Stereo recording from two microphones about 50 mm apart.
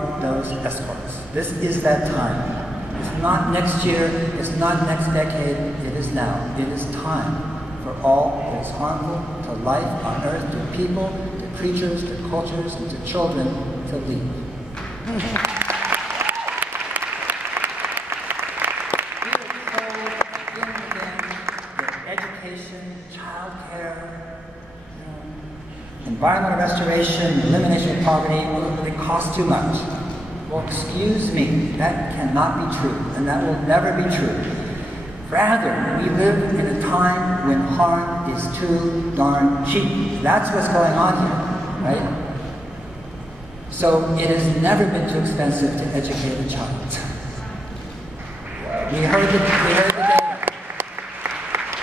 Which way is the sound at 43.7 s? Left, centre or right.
Right.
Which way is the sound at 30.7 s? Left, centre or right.
Right.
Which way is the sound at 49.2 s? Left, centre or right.
Right.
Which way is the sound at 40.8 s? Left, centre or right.
Right.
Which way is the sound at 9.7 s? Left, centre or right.
Right.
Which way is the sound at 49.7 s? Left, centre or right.
Right.